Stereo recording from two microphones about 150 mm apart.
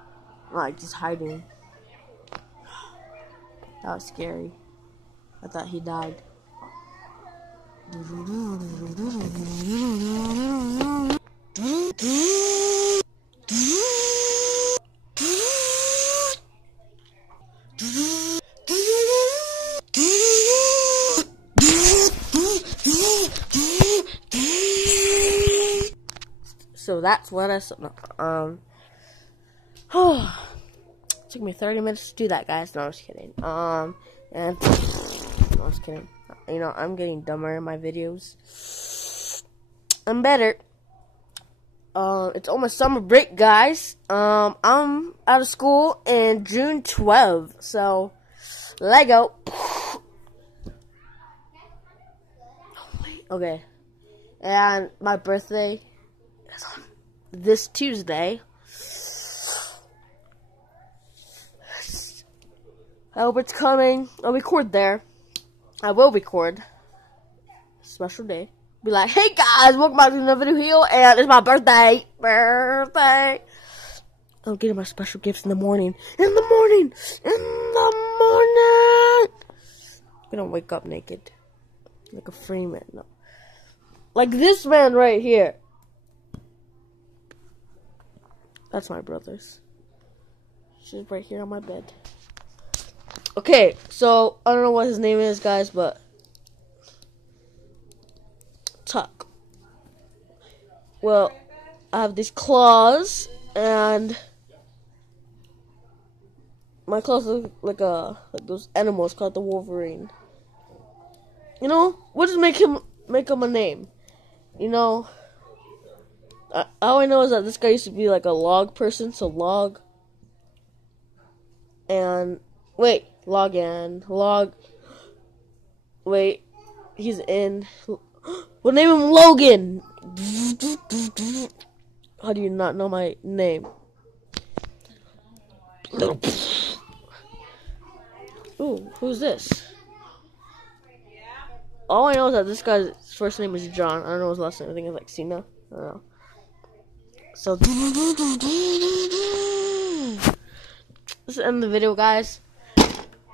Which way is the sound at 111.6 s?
15° right (ahead or behind).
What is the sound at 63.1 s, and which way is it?
Speech, 15° left (ahead or behind).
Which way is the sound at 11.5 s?
10° right (ahead or behind).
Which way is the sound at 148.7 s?
25° right (ahead or behind).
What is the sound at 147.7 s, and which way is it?
Speech, 10° right (ahead or behind).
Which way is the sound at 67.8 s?
20° left (ahead or behind).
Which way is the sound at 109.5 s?
25° right (ahead or behind).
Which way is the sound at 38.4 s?
40° left (ahead or behind).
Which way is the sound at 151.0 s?
15° right (ahead or behind).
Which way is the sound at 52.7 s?
30° left (ahead or behind).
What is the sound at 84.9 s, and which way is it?
A woman's voice, centre (ahead or behind).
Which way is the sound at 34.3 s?
25° left (ahead or behind).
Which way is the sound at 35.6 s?
30° left (ahead or behind).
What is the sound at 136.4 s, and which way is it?
Cat, 5° right (ahead or behind).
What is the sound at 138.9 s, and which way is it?
Speech, 20° right (ahead or behind).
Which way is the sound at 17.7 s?
15° right (ahead or behind).